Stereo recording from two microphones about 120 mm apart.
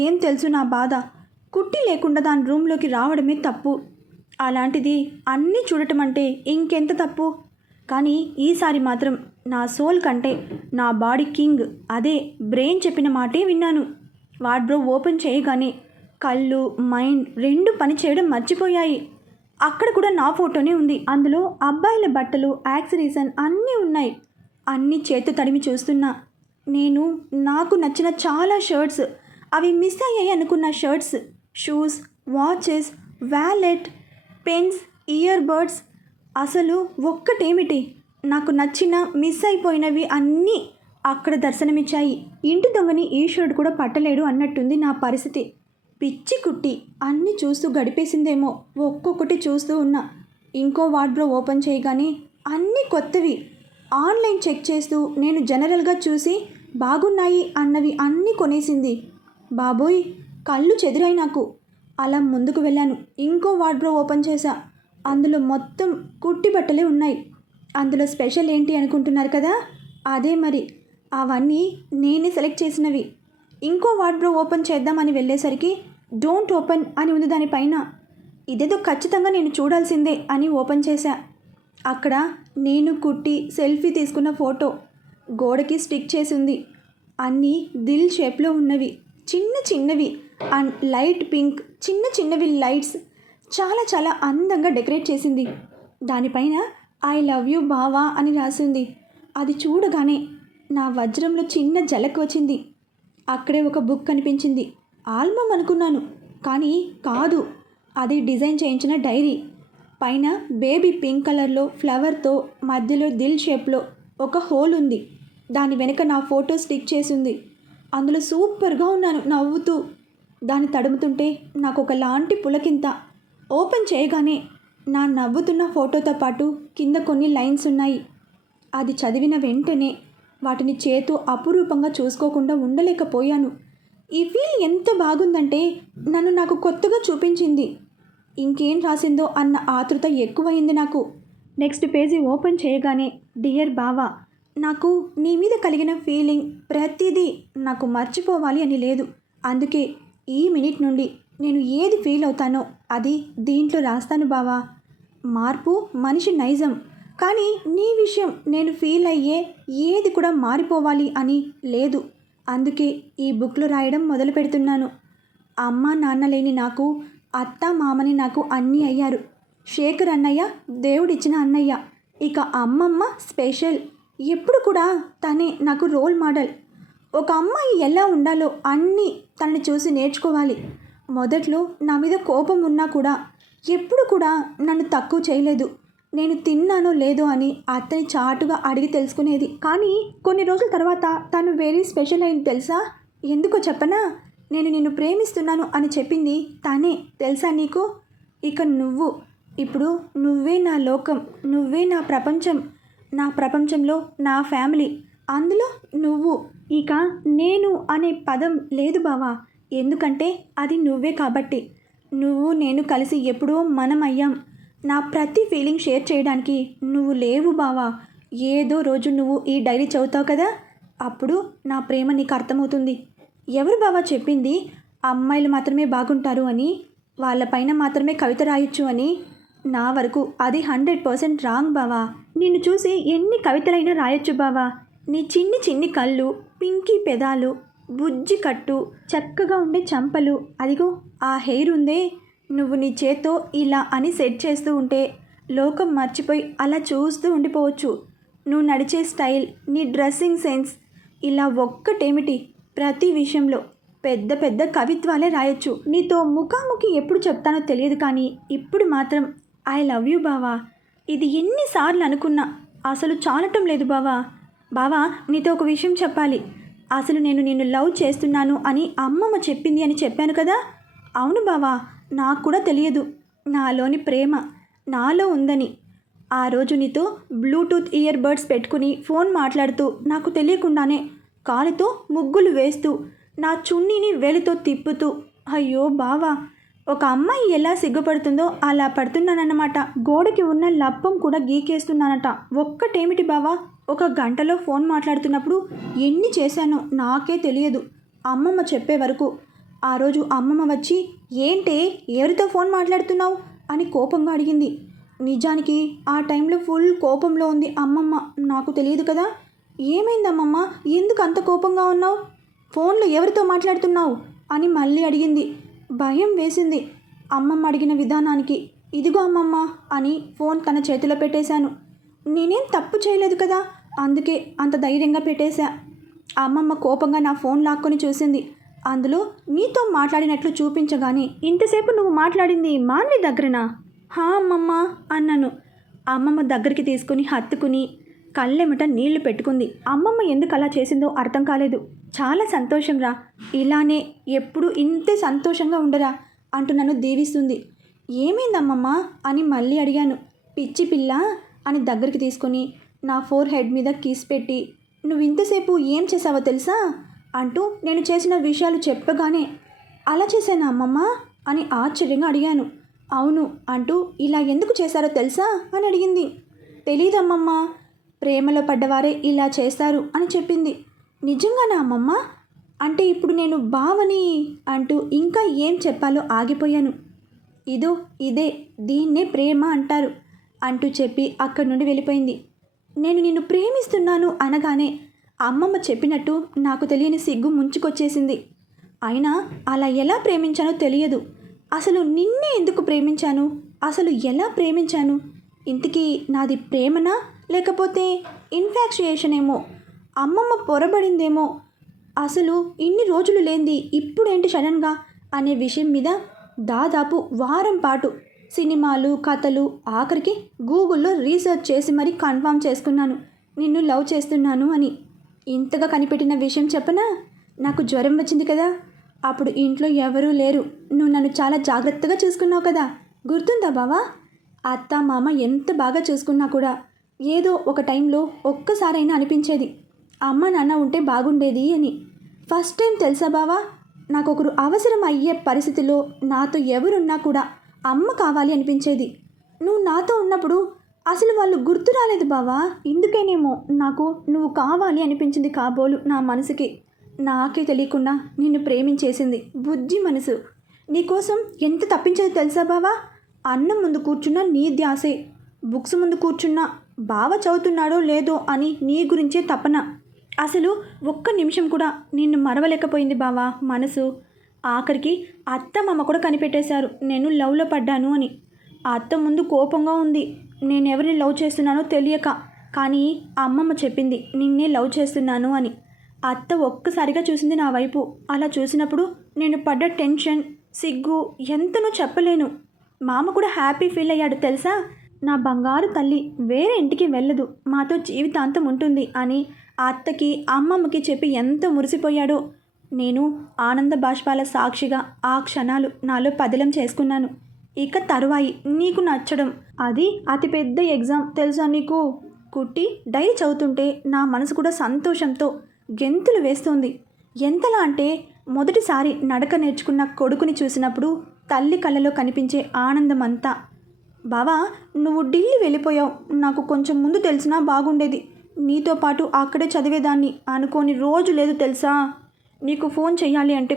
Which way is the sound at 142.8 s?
20° right (ahead or behind).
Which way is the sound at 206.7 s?
10° right (ahead or behind).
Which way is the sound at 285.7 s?
20° right (ahead or behind).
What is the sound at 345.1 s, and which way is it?
A woman's voice, 30° right (ahead or behind).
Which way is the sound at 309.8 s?
35° right (ahead or behind).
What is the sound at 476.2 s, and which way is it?
A woman's voice, 15° right (ahead or behind).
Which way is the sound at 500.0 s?
25° right (ahead or behind).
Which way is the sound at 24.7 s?
20° right (ahead or behind).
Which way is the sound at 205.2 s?
30° right (ahead or behind).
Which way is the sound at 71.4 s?
30° right (ahead or behind).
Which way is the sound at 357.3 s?
30° right (ahead or behind).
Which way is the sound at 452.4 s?
30° right (ahead or behind).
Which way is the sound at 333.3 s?
15° right (ahead or behind).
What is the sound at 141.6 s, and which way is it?
A woman's voice, 10° right (ahead or behind).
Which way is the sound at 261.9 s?
10° right (ahead or behind).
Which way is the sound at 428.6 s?
40° right (ahead or behind).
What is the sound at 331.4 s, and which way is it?
A woman's voice, 10° right (ahead or behind).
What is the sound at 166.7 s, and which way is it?
A woman's voice, 35° right (ahead or behind).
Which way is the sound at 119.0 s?
50° right (ahead or behind).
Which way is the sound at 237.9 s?
30° right (ahead or behind).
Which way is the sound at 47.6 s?
30° right (ahead or behind).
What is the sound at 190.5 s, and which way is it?
A woman's voice, 25° right (ahead or behind).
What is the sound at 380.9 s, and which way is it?
Speech, 25° right (ahead or behind).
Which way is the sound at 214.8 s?
25° right (ahead or behind).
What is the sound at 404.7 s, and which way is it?
A woman's voice, 30° right (ahead or behind).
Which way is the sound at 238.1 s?
15° right (ahead or behind).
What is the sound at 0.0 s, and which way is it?
A woman's voice, 25° right (ahead or behind).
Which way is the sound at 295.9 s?
35° right (ahead or behind).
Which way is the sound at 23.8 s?
20° right (ahead or behind).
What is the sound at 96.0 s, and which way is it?
A woman's voice, 45° right (ahead or behind).